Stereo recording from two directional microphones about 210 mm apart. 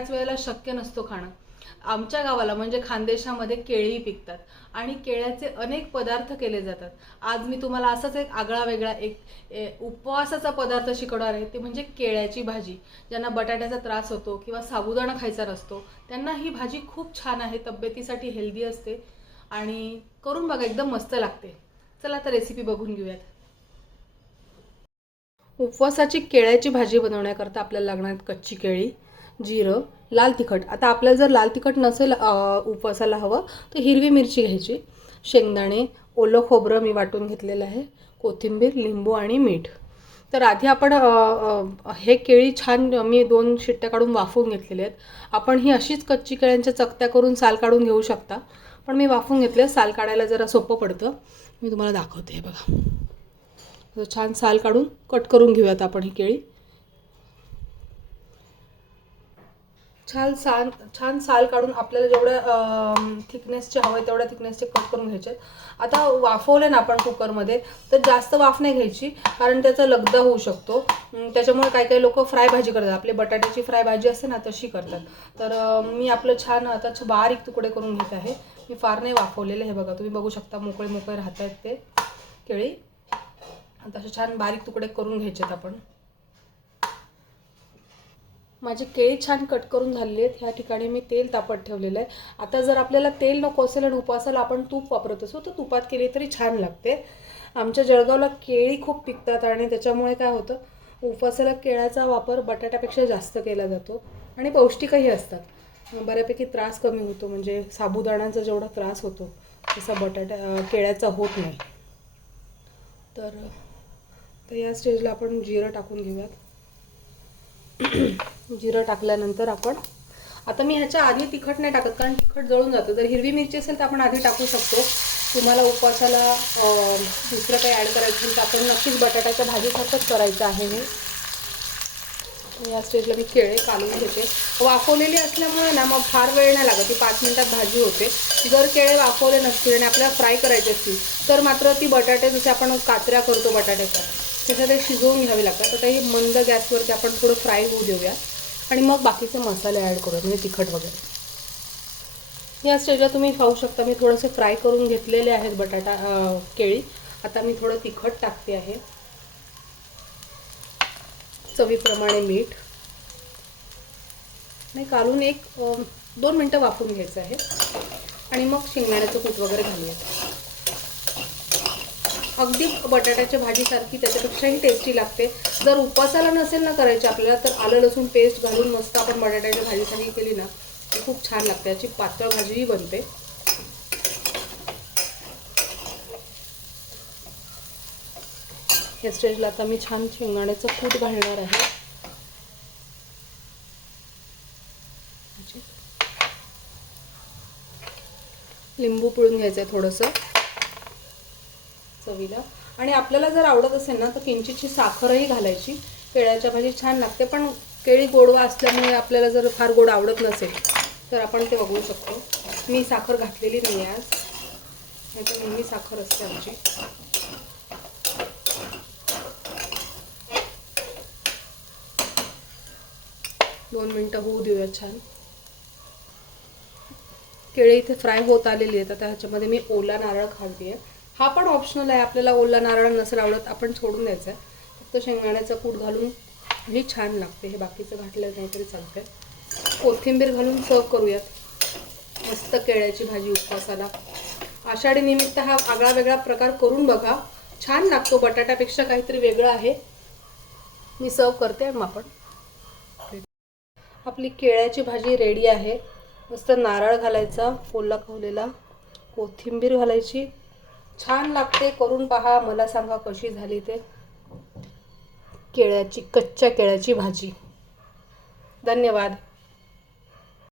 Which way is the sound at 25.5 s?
Centre (ahead or behind).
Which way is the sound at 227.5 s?
45° left (ahead or behind).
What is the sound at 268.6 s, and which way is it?
A woman's voice, 5° right (ahead or behind).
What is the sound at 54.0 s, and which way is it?
A woman's voice, 20° right (ahead or behind).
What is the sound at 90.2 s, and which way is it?
A woman's voice, 25° left (ahead or behind).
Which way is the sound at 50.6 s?
35° right (ahead or behind).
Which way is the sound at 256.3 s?
Centre (ahead or behind).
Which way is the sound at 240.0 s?
50° left (ahead or behind).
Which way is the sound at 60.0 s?
45° right (ahead or behind).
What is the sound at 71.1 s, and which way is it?
Speech, 30° right (ahead or behind).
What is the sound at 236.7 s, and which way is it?
A woman's voice, 55° left (ahead or behind).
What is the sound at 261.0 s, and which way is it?
Speech, 20° left (ahead or behind).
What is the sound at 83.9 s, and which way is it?
Speech, 30° right (ahead or behind).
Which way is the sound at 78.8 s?
30° right (ahead or behind).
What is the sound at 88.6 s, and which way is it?
A woman's voice, 20° left (ahead or behind).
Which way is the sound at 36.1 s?
10° left (ahead or behind).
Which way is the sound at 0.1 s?
5° left (ahead or behind).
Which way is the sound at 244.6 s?
50° left (ahead or behind).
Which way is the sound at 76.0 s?
30° right (ahead or behind).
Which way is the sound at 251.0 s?
15° left (ahead or behind).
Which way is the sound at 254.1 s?
Centre (ahead or behind).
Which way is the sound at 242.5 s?
50° left (ahead or behind).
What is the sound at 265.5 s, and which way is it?
A woman's voice, 15° right (ahead or behind).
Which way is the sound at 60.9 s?
25° right (ahead or behind).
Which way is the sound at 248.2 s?
50° left (ahead or behind).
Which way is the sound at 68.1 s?
25° right (ahead or behind).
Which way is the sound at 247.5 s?
50° left (ahead or behind).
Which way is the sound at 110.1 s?
30° left (ahead or behind).